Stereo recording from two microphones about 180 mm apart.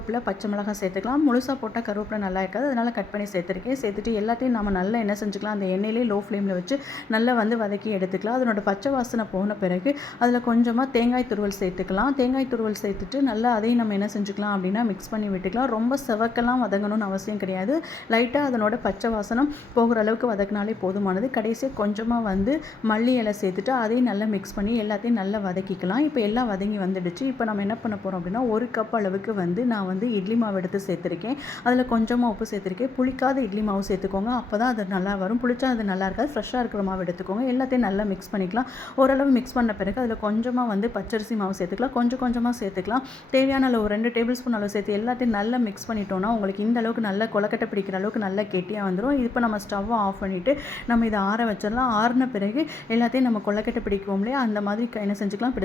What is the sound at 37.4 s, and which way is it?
A woman's voice, 15° left (ahead or behind).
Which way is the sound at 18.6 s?
15° left (ahead or behind).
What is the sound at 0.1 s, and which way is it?
A woman's voice, 20° left (ahead or behind).